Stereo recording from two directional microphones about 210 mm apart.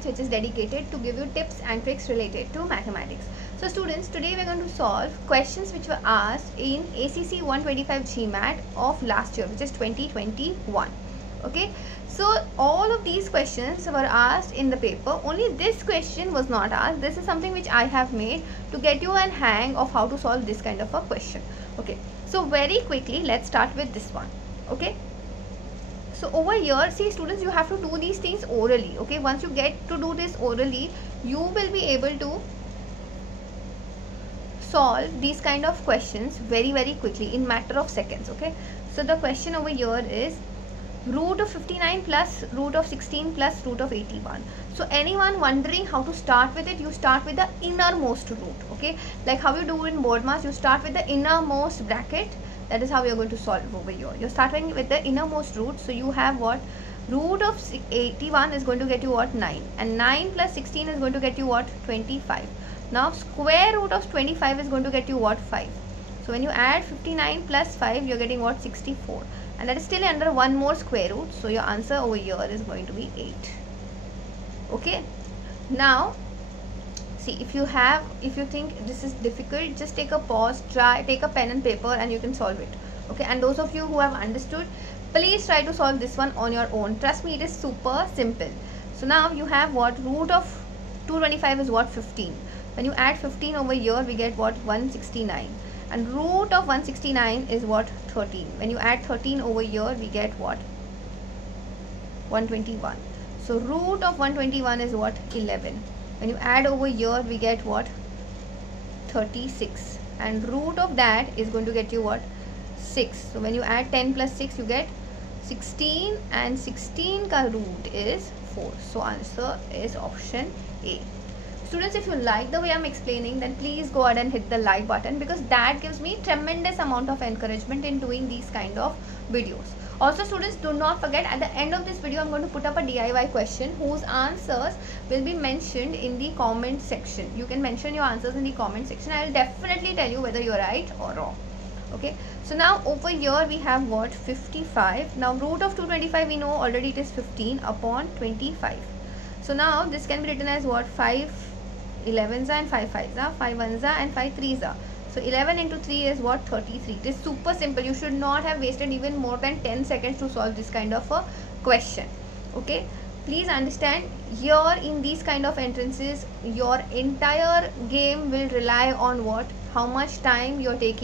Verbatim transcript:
which is dedicated to give you tips and tricks related to mathematics. So students, today we are going to solve questions which were asked in A C C one twenty-five GMAT of last year, which is twenty twenty-one. Okay, so all of these questions were asked in the paper. Only this question was not asked. This is something which I have made to get you an hang of how to solve this kind of a question. Okay, so very quickly let's start with this one. Okay, so over here, see students, you have to do these things orally. Okay, once you get to do this orally, you will be able to solve these kind of questions very very quickly in matter of seconds. Okay, so the question over here is root of fifty-nine plus root of sixteen plus root of eighty-one. So anyone wondering how to start with it, you start with the innermost root. Okay, like how you do in BORDMAS, you start with the innermost bracket. That is how you are going to solve over here. You're starting with the innermost root. So you have what? Root of eighty-one is going to get you what? nine. And nine plus sixteen is going to get you what? twenty-five. Now square root of twenty-five is going to get you what? five. So when you add fifty-nine plus five, you're getting what? sixty-four. And that is still under one more square root. So your answer over here is going to be eight. Okay. Now see, if you have, if you think this is difficult, just take a pause, try, take a pen and paper and you can solve it. Okay, and those of you who have understood, please try to solve this one on your own. Trust me, it is super simple. So now you have what? Root of two twenty-five is what? fifteen. When you add fifteen over here, we get what? one sixty-nine. And root of one sixty-nine is what? thirteen. When you add thirteen over here, we get what? one twenty-one. So root of one twenty-one is what? eleven. When you add over here, we get what? thirty-six. And root of that is going to get you what? six. So when you add ten plus six, you get sixteen. And sixteen ka root is four. So answer is option A. Students, if you like the way I'm explaining, then please go ahead and hit the like button, because that gives me tremendous amount of encouragement in doing these kind of videos. Also students, do not forget, at the end of this video I'm going to put up a D I Y question whose answers will be mentioned in the comment section. You can mention your answers in the comment section. I will definitely tell you whether you're right or wrong. Okay, so now over here we have what? fifty-five. Now root of two twenty-five, we know already it is fifteen upon twenty-five. So now this can be written as what? five elevens and five fives, five ones and five threes. So eleven into three is what? thirty-three. It is super simple. You should not have wasted even more than ten seconds to solve this kind of a question. Okay, please understand, here in these kind of entrances, your entire game will rely on what? How much time you're taking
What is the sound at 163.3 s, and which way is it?
A woman's voice, 10° right (ahead or behind).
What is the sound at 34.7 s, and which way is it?
A woman's voice, 10° right (ahead or behind).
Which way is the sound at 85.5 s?
10° right (ahead or behind).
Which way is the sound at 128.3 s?
10° right (ahead or behind).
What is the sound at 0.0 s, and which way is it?
A woman's voice, 15° right (ahead or behind).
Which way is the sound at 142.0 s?
15° right (ahead or behind).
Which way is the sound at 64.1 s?
10° right (ahead or behind).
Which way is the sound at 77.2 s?
10° right (ahead or behind).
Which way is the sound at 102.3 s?
15° right (ahead or behind).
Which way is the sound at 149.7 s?
10° right (ahead or behind).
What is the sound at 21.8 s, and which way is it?
A woman's voice, 10° right (ahead or behind).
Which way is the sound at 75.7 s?
10° right (ahead or behind).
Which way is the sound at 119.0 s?
15° right (ahead or behind).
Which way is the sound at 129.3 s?
10° right (ahead or behind).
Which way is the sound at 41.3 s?
10° right (ahead or behind).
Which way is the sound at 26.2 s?
10° right (ahead or behind).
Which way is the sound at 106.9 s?
15° right (ahead or behind).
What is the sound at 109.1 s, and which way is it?
A woman's voice, 15° right (ahead or behind).